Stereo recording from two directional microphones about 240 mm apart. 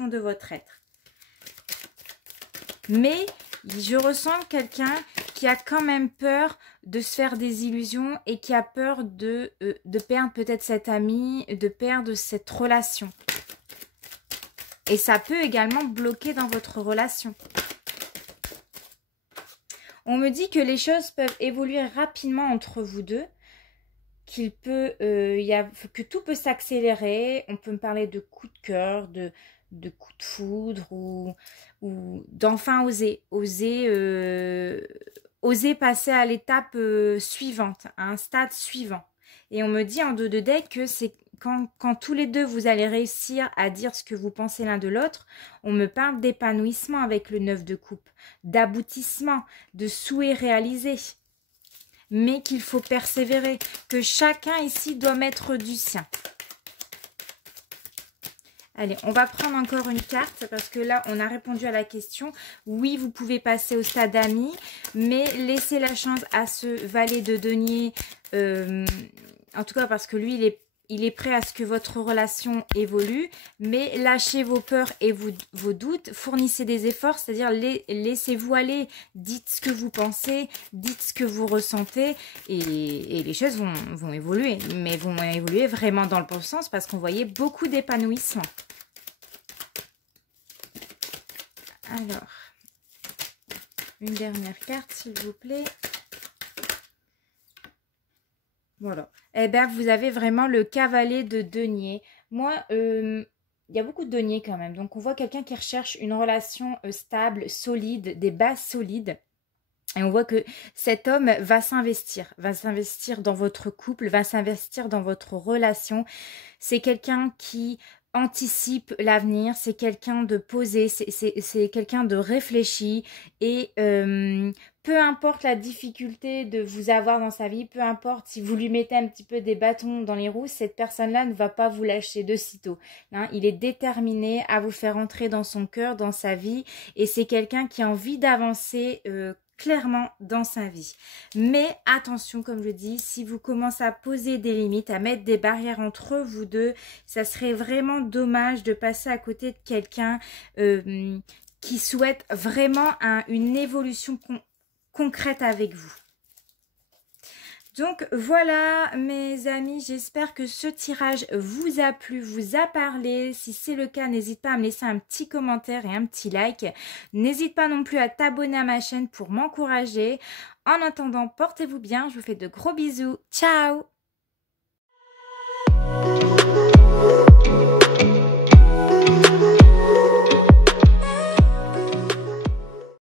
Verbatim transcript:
de votre être. Mais je ressens quelqu'un qui a quand même peur de se faire des illusions et qui a peur de, euh, de perdre peut-être cet ami, de perdre cette relation. Et ça peut également bloquer dans votre relation. On me dit que les choses peuvent évoluer rapidement entre vous deux, qu'il peut, euh, y a, que tout peut s'accélérer. On peut me parler de coup de cœur, de, de coup de foudre ou, ou d'enfin oser, oser, euh, oser passer à l'étape euh, suivante, à un stade suivant. Et on me dit en dos de deck que c'est quand, quand tous les deux vous allez réussir à dire ce que vous pensez l'un de l'autre, on me parle d'épanouissement avec le neuf de coupe, d'aboutissement, de souhaits réalisés. Mais qu'il faut persévérer, que chacun ici doit mettre du sien. Allez, on va prendre encore une carte parce que là, on a répondu à la question. Oui, vous pouvez passer au stade ami, mais laissez la chance à ce valet de denier, euh, en tout cas parce que lui, il est, il est prêt à ce que votre relation évolue, mais lâchez vos peurs et vous, vos doutes, fournissez des efforts, c'est-à-dire laissez-vous aller, dites ce que vous pensez, dites ce que vous ressentez, et, et les choses vont, vont évoluer, mais vont évoluer vraiment dans le bon sens parce qu'on voyait beaucoup d'épanouissement. Alors, une dernière carte s'il vous plaît. Voilà. Eh bien, vous avez vraiment le cavalier de denier. Moi, euh, il y a beaucoup de deniers quand même. Donc, on voit quelqu'un qui recherche une relation euh, stable, solide, des bases solides. Et on voit que cet homme va s'investir, va s'investir dans votre couple, va s'investir dans votre relation. C'est quelqu'un qui anticipe l'avenir, c'est quelqu'un de posé, c'est quelqu'un de réfléchi et euh, peu importe la difficulté de vous avoir dans sa vie, peu importe si vous lui mettez un petit peu des bâtons dans les roues, cette personne-là ne va pas vous lâcher de sitôt. Hein, il est déterminé à vous faire entrer dans son cœur, dans sa vie et c'est quelqu'un qui a envie d'avancer euh, clairement dans sa vie. Mais attention, comme je dis, si vous commencez à poser des limites, à mettre des barrières entre vous deux, ça serait vraiment dommage de passer à côté de quelqu'un euh, qui souhaite vraiment un, une évolution con concrète avec vous. Donc voilà mes amis, j'espère que ce tirage vous a plu, vous a parlé. Si c'est le cas, n'hésite pas à me laisser un petit commentaire et un petit like. N'hésite pas non plus à t'abonner à ma chaîne pour m'encourager. En attendant, portez-vous bien, je vous fais de gros bisous. Ciao!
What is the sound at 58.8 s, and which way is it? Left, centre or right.
Speech, left.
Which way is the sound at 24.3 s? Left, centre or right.
Left.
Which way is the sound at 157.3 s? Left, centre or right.
Left.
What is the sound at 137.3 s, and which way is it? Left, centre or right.
Speech, left.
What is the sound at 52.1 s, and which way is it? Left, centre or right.
Speech, left.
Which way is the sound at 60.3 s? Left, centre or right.
Left.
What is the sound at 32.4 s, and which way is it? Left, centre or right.
Speech, left.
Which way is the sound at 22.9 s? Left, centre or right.
Left.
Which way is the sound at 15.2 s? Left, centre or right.
Left.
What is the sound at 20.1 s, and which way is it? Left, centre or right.
Speech, left.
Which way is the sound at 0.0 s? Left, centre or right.
Left.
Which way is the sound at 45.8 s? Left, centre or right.
Left.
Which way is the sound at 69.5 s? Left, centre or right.
Left.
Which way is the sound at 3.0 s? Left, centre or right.
Left.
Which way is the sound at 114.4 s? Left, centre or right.
Left.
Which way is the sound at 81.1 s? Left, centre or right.
Left.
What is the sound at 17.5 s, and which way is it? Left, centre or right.
Shuffling cards, left.